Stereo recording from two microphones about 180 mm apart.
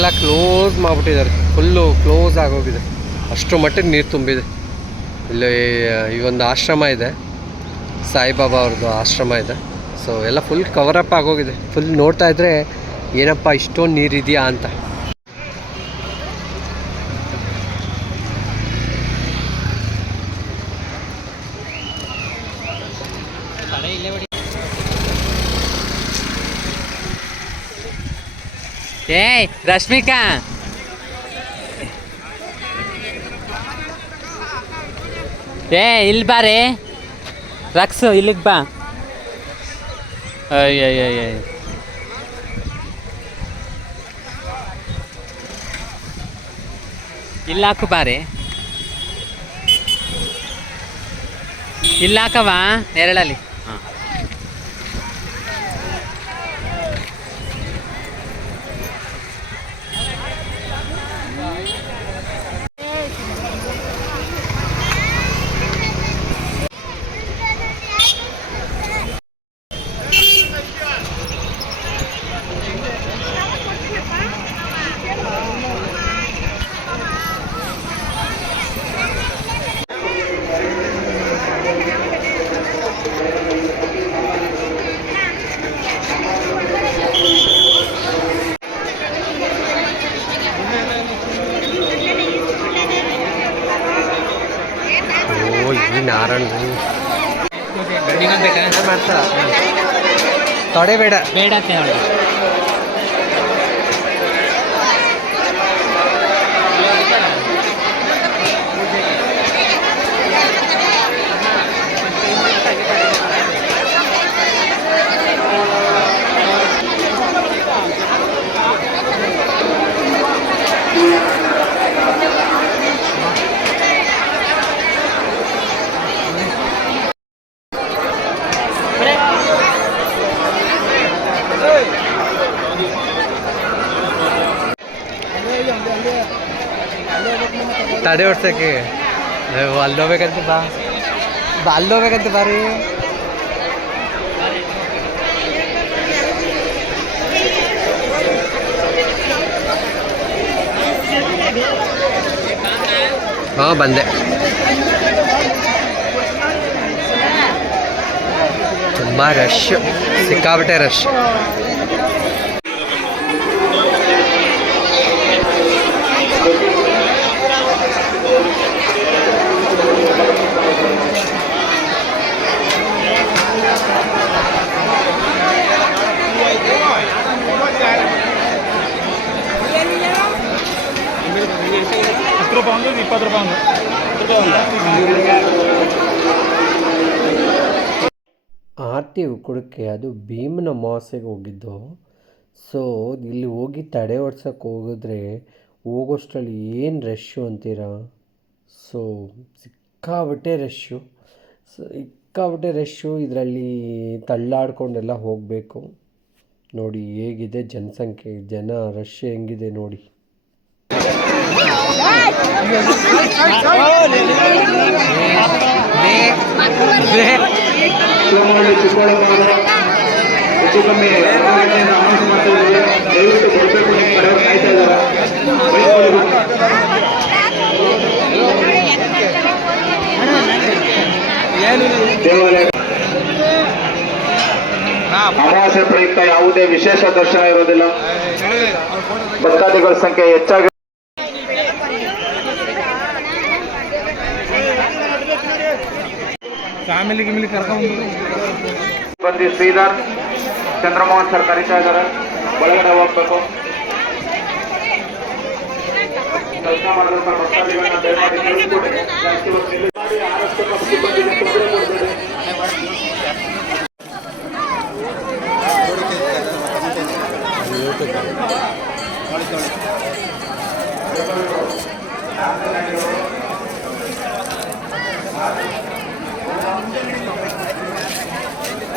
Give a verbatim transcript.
ಎಲ್ಲ ಕ್ಲೋಸ್ ಮಾಡಿಬಿಟ್ಟಿದ್ದಾರೆ, full close ಆಗೋಗಿದೆ, ಅಷ್ಟು ಮಟ್ಟಿಗೆ ನೀರು ತುಂಬಿದೆ. ಇಲ್ಲಿ ಈ ಒಂದು ಆಶ್ರಮ ಇದೆ, ಸಾಯಿಬಾಬಾ ಅವ್ರದ್ದು ಆಶ್ರಮ ಇದೆ. ಸೊ ಎಲ್ಲ ಫುಲ್ ಕವರಪ್ ಆಗೋಗಿದೆ. ಫುಲ್ ನೋಡ್ತಾ ಇದ್ದರೆ ಏನಪ್ಪ ಇಷ್ಟೊಂದು ನೀರಿದೆಯಾ ಅಂತ. ಏಯ್ ರಶ್ಮಿಕಾ, ಏ ಇಲ್ಲಿ ಬಾರೆ ರಕ್ಸು, ಇಲ್ಲಿಗೆ ಬಾ. ಅಯ್ಯಯ್ಯ ಇಲ್ಲ ಹಾಕು ಬಾರೆ, ಇಲ್ಲ ಹಾಕವಾ ನೆರಳಲ್ಲಿ. ಹಾಂ ನಾರಾಯಣ ಮಾಡ್ತಾ ತೊಡೆ ಬೇಡ ಬೇಡ ಅಂತ ಹೇಳಿ ತಡೆ ಹೊಡ್ಸಕ್ಕೆ ಅಲ್ಲೋಗ್ಬೇಕಂತ ಬಾ ಬಾ ಅಲ್ಲೋಗ್ಬೇಕಂತ ಬಾರಿ. ಹಾಂ ಬಂದೆ. ತುಂಬ ರಶ್, ಸಿಕ್ಕಾಬಿಟ್ಟೆ ರಶ್. ಹತ್ತು ರೂಪಾಯಿ ಒಂದು ಇಪ್ಪತ್ತು ರೂಪಾಯಿ ಒಂದು ಆರತಿ ಉಕ್ಕುಡಕ್ಕೆ ಅದು ಭೀಮನ ಅಮಾವಾಸ್ಯೆಗೆ ಹೋಗಿದ್ದು. ಸೊ ಇಲ್ಲಿ ಹೋಗಿ ತಡೆ ಹೊಡ್ಸೋಕ್ಕೆ ಹೋಗಿದ್ರೆ ಹೋಗೋಷ್ಟರಲ್ಲಿ ಏನು ರಶ್ಶು ಅಂತೀರಾ. ಸೊ ಸಿಕ್ಕಾಬಿಟ್ಟೆ ರಶ್ಶು ಸಿಕ್ಕಾಬಿಟ್ಟೆ ರಶ್ಶು ಇದರಲ್ಲಿ ತಳ್ಳಾಡ್ಕೊಂಡೆಲ್ಲ ಹೋಗಬೇಕು. ನೋಡಿ ಹೇಗಿದೆ ಜನಸಂಖ್ಯೆ, ಜನ ರಶ್ ಹೆಂಗಿದೆ ನೋಡಿ. ಅಮಾವಾಸ್ಯೆ ಪ್ರಯುಕ್ತ ಯಾವುದೇ ವಿಶೇಷ ದರ್ಶನ ಇರೋದಿಲ್ಲ. ಭಕ್ತಾದಿಗಳ ಸಂಖ್ಯೆ ಹೆಚ್ಚಾಗಿ ಫ್ಯಾಮಿಲಿ ಗಿಮಿಲಿ ಕರ್ಕೊಂಡು ಬಂದು ಶ್ರೀಧರ್ ಚಂದ್ರಮೋಹನ್ ಸರ್ ಕರೀತಾ ಇದ್ದಾರೆ, ಒಳಗಡೆ ಹೋಗ್ಬೇಕು. ಕೆಲಸ ಮಾಡಬೇಕು ಭಕ್ತಾದಿಗಳನ್ನ ದಯಮಾಡಿ ಸಿಬ್ಬಂದಿಗೆ ತೊಂದರೆ ಕೊಡ್ಬೇಡಿ.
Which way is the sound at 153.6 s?
Centre (ahead or behind).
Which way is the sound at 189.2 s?
20° left (ahead or behind).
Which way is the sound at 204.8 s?
15° left (ahead or behind).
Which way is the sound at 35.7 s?
Centre (ahead or behind).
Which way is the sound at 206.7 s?
5° left (ahead or behind).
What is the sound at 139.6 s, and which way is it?
Speech, 5° right (ahead or behind).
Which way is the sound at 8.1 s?
5° left (ahead or behind).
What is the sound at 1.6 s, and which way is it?
Speech, 5° left (ahead or behind).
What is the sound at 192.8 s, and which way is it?
Speech, 5° left (ahead or behind).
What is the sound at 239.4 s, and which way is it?
A man's voice, 25° left (ahead or behind).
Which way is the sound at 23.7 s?
55° left (ahead or behind).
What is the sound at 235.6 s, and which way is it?
A man's voice, 60° left (ahead or behind).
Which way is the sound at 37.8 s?
Centre (ahead or behind).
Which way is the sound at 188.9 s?
5° left (ahead or behind).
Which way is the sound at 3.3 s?
Centre (ahead or behind).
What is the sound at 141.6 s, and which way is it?
A man's voice, 20° right (ahead or behind).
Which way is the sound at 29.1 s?
Centre (ahead or behind).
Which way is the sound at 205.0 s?
5° left (ahead or behind).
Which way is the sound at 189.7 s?
5° left (ahead or behind).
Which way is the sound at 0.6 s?
5° right (ahead or behind).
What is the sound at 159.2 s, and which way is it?
Speech, centre (ahead or behind).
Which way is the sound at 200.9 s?
15° left (ahead or behind).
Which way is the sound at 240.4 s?
Centre (ahead or behind).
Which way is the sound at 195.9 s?
15° left (ahead or behind).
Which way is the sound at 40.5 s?
Centre (ahead or behind).